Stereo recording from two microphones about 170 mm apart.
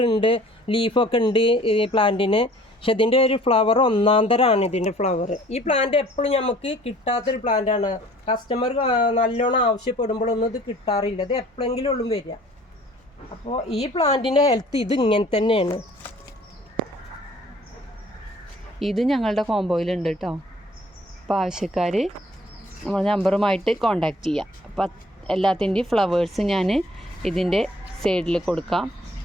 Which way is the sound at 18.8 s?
Centre (ahead or behind).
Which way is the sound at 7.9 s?
35° left (ahead or behind).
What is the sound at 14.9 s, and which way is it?
A woman's voice, 30° left (ahead or behind).